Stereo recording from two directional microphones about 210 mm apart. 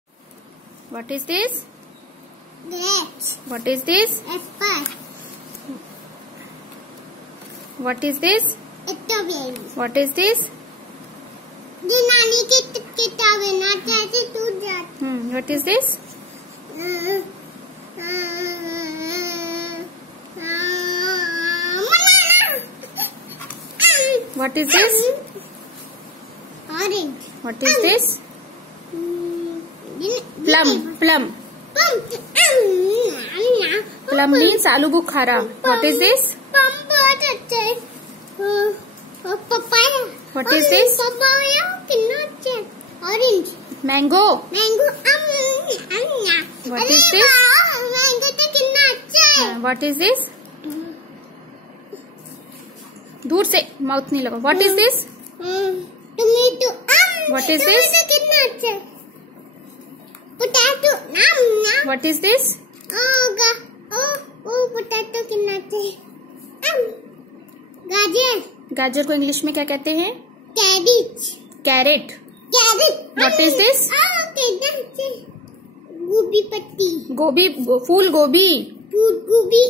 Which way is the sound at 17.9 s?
10° right (ahead or behind).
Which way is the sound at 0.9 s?
5° right (ahead or behind).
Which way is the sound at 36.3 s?
10° right (ahead or behind).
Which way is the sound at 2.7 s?
15° right (ahead or behind).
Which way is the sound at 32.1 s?
5° left (ahead or behind).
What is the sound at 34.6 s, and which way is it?
A woman's voice, 10° right (ahead or behind).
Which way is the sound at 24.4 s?
10° right (ahead or behind).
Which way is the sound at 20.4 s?
15° right (ahead or behind).